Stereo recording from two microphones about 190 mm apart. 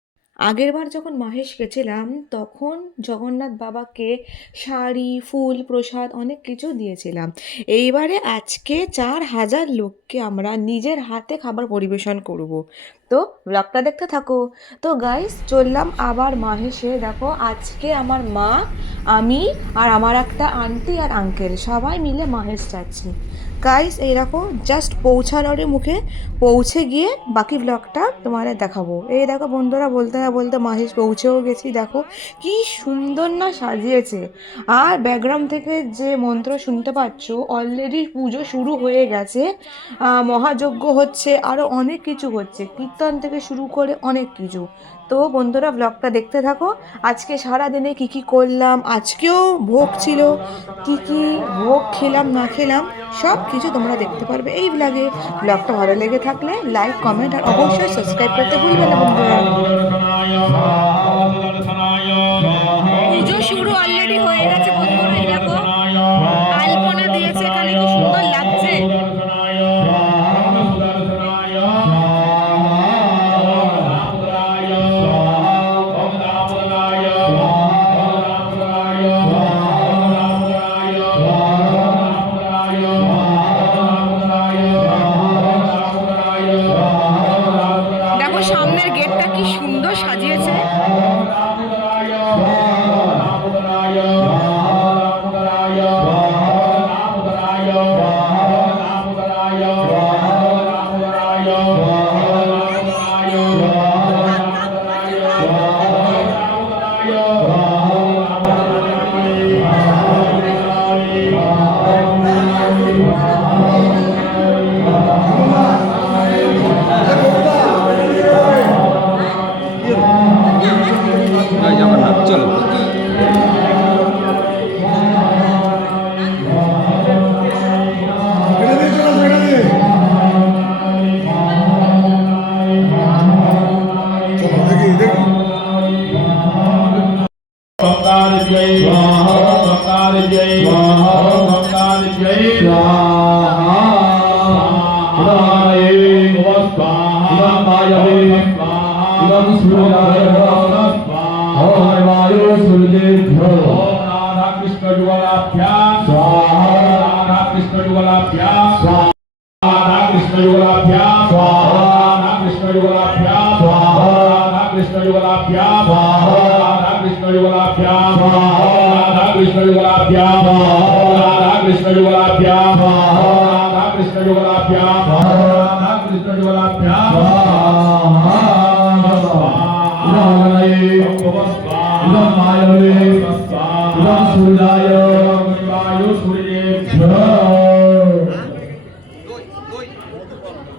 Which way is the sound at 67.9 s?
15° left (ahead or behind).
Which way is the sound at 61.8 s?
35° left (ahead or behind).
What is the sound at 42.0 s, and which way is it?
A woman's voice, 15° right (ahead or behind).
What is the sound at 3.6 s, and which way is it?
Speech, 35° left (ahead or behind).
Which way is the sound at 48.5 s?
25° left (ahead or behind).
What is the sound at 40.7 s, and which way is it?
A woman's voice, 25° left (ahead or behind).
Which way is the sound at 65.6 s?
30° left (ahead or behind).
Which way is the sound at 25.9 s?
35° left (ahead or behind).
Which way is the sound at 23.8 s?
20° left (ahead or behind).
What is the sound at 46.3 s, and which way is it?
A woman's voice, 10° left (ahead or behind).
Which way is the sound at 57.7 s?
25° left (ahead or behind).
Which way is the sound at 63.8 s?
35° left (ahead or behind).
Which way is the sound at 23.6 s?
15° left (ahead or behind).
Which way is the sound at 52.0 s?
30° left (ahead or behind).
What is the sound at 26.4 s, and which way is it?
A woman's voice, 20° left (ahead or behind).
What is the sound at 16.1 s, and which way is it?
A woman's voice, 25° right (ahead or behind).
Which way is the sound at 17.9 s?
30° right (ahead or behind).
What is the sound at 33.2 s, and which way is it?
A woman's voice, 25° right (ahead or behind).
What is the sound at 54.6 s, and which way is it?
A woman's voice, 30° left (ahead or behind).